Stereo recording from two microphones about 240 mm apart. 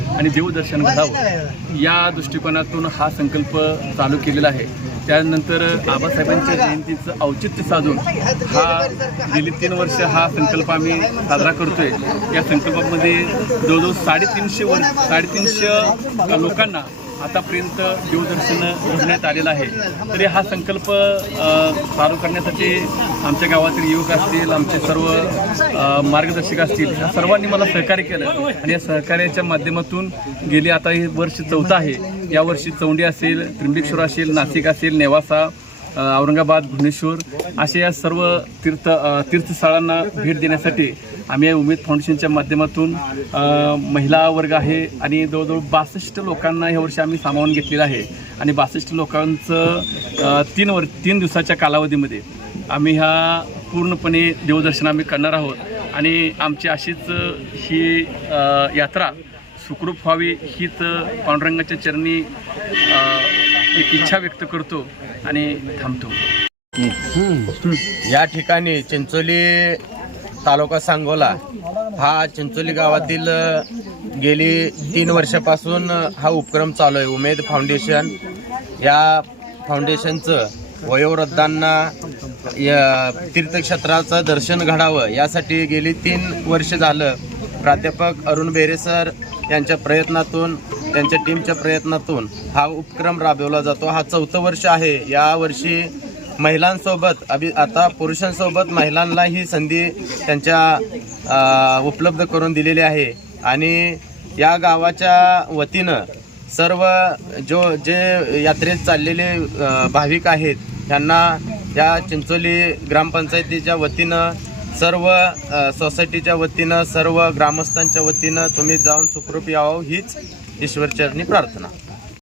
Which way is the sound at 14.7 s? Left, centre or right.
Left.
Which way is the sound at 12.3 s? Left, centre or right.
Centre.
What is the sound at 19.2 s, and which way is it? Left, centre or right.
Speech, centre.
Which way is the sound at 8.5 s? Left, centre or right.
Centre.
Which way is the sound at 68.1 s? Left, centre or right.
Centre.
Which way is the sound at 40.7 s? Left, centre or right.
Centre.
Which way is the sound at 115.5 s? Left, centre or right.
Centre.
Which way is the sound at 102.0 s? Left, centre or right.
Centre.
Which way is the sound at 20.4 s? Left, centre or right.
Centre.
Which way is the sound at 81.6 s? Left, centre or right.
Centre.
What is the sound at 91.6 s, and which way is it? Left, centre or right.
A man's voice, centre.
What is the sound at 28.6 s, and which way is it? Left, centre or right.
Speech, centre.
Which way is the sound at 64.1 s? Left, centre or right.
Centre.